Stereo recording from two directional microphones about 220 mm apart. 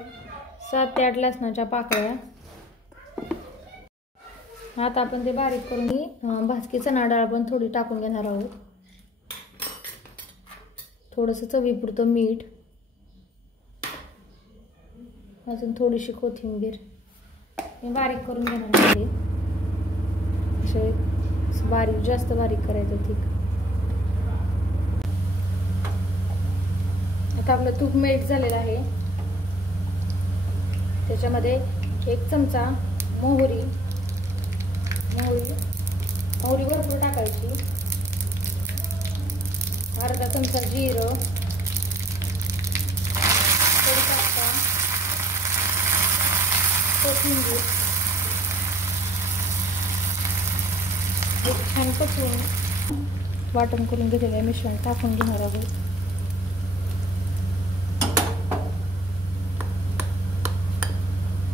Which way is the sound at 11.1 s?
35° left (ahead or behind).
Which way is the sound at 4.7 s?
30° left (ahead or behind).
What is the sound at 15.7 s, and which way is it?
A woman's voice, 35° left (ahead or behind).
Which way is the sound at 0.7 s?
30° left (ahead or behind).